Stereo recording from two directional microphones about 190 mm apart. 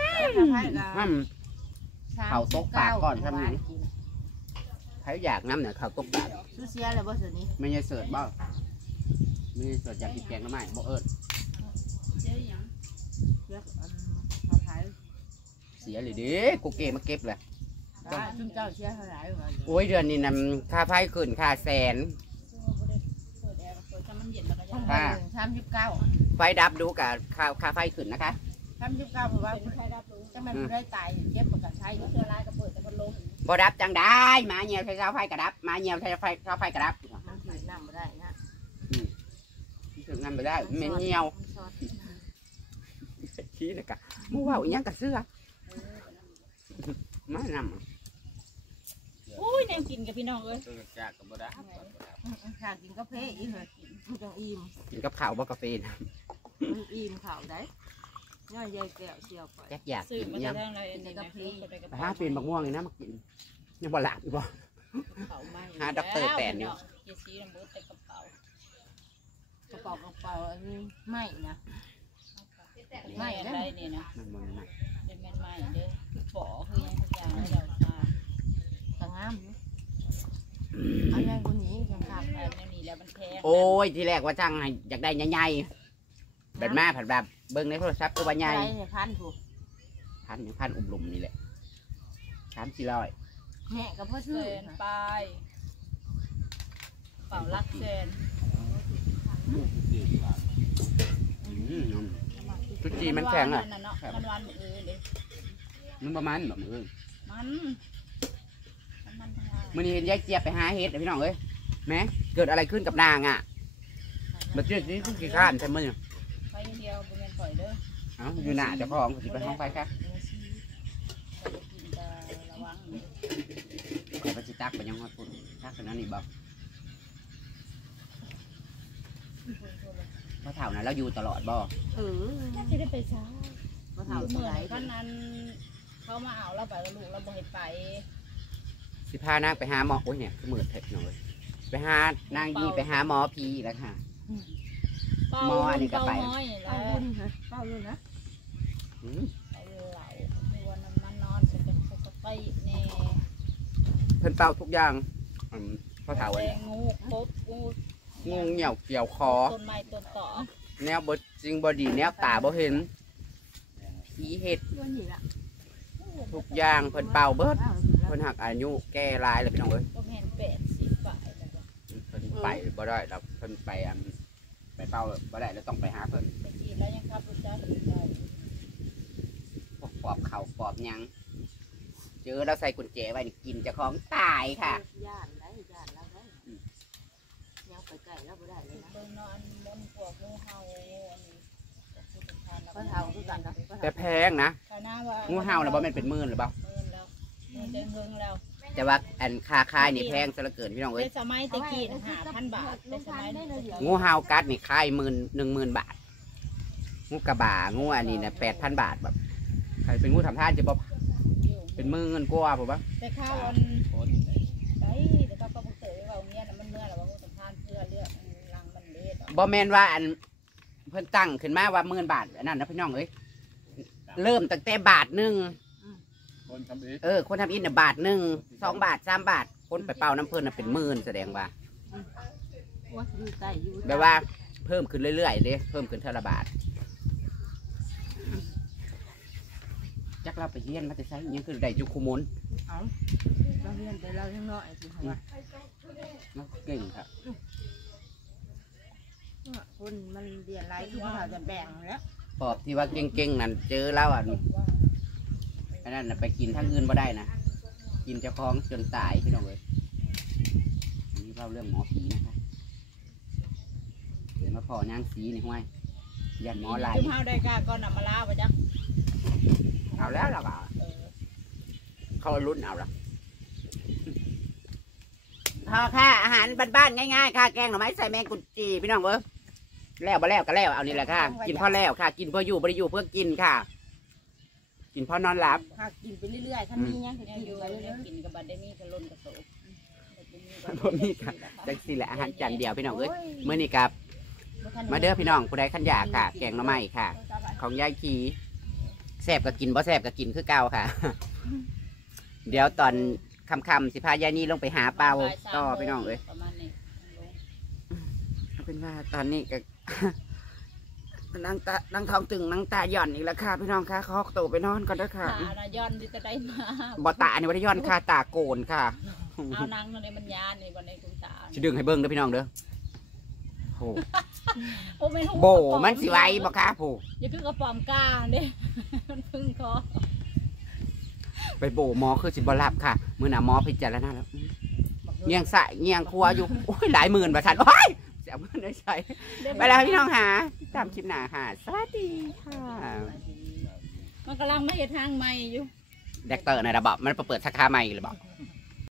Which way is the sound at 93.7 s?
15° right (ahead or behind).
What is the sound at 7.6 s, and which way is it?
Speech, centre (ahead or behind).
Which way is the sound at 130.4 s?
Centre (ahead or behind).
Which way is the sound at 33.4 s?
5° left (ahead or behind).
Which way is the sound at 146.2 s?
30° right (ahead or behind).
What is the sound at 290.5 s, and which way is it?
Speech, 5° left (ahead or behind).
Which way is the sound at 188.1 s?
15° right (ahead or behind).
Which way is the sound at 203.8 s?
10° left (ahead or behind).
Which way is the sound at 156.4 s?
35° right (ahead or behind).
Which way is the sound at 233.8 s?
5° left (ahead or behind).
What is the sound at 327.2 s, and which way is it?
Speech, 30° right (ahead or behind).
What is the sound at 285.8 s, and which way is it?
Speech, 20° right (ahead or behind).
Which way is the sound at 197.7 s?
35° right (ahead or behind).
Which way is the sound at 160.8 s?
5° left (ahead or behind).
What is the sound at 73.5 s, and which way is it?
Speech, 30° right (ahead or behind).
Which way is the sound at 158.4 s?
5° left (ahead or behind).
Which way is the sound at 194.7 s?
35° right (ahead or behind).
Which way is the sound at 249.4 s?
5° right (ahead or behind).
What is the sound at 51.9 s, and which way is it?
Speech, 15° right (ahead or behind).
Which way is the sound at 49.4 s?
35° right (ahead or behind).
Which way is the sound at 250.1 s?
15° right (ahead or behind).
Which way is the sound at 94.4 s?
30° right (ahead or behind).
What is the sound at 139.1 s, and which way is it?
Speech, 5° left (ahead or behind).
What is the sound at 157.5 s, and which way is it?
Speech, 35° right (ahead or behind).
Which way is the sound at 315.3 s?
30° right (ahead or behind).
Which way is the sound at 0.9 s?
10° left (ahead or behind).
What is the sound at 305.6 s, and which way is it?
Speech, 10° left (ahead or behind).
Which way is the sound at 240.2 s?
5° left (ahead or behind).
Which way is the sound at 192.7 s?
20° right (ahead or behind).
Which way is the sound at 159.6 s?
35° right (ahead or behind).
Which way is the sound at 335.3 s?
5° left (ahead or behind).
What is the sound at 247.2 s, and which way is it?
Speech, 10° right (ahead or behind).